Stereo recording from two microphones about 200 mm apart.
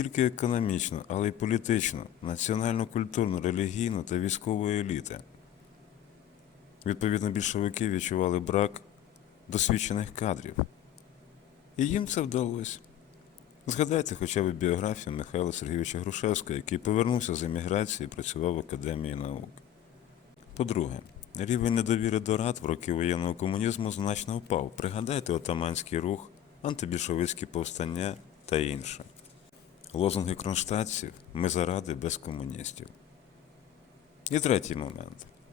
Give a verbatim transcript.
тільки економічну, але й політичну, національну, культурну, релігійну та військову еліти. Відповідно, більшовики відчували брак досвідчених кадрів. І їм це вдалося. Згадайте хоча б біографію Михайла Сергійовича Грушевського, який повернувся з еміграції і працював в Академії наук. По-друге, рівень недовіри до рад в роки воєнного комунізму значно впав. Пригадайте отаманський рух, антибільшовицькі повстання та інше. Лозунги кронштадтців «Ми за ради без комуністів». І третій момент.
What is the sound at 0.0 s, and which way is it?
Speech, 35° left (ahead or behind).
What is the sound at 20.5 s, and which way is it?
Speech, 35° left (ahead or behind).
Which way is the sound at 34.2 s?
35° left (ahead or behind).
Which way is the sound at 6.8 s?
35° left (ahead or behind).